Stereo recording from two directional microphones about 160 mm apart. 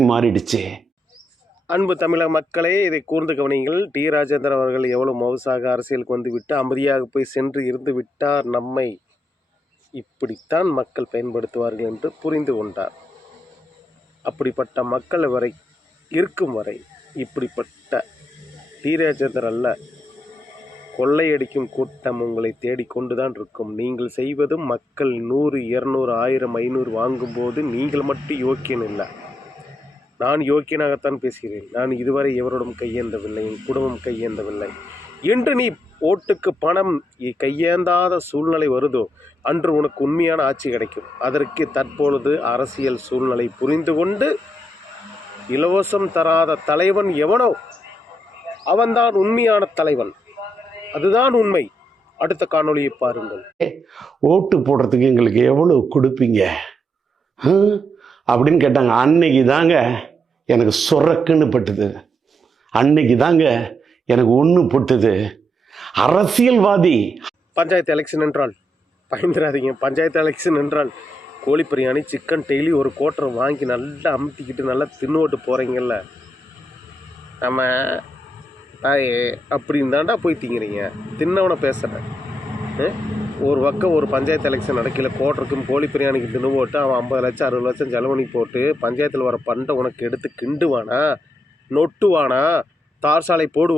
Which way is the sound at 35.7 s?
25° left (ahead or behind).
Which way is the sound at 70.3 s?
5° right (ahead or behind).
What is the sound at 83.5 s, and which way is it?
Speech, 10° right (ahead or behind).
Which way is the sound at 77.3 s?
15° right (ahead or behind).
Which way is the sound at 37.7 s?
15° right (ahead or behind).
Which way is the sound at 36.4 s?
15° right (ahead or behind).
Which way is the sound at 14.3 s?
15° right (ahead or behind).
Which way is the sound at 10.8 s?
15° right (ahead or behind).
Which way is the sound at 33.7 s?
5° right (ahead or behind).